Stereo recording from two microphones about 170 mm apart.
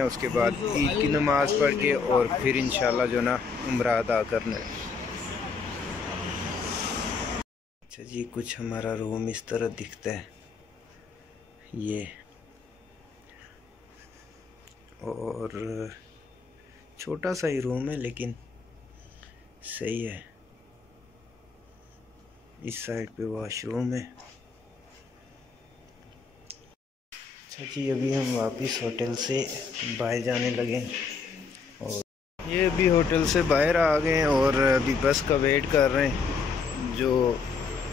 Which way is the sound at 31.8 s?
10° left (ahead or behind).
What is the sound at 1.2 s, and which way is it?
Speech, 15° right (ahead or behind).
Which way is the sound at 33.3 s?
5° right (ahead or behind).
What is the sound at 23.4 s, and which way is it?
Speech, 20° right (ahead or behind).